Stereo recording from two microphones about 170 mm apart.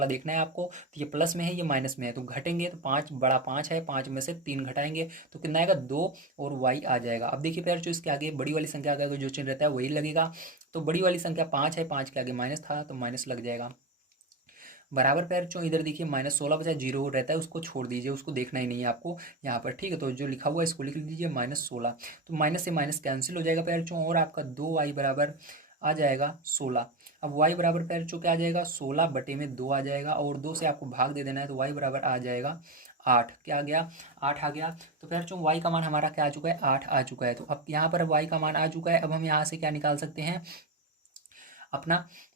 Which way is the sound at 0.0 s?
50° right (ahead or behind).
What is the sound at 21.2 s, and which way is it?
Speech, 55° right (ahead or behind).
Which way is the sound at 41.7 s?
50° right (ahead or behind).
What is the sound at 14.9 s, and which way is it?
Speech, 50° right (ahead or behind).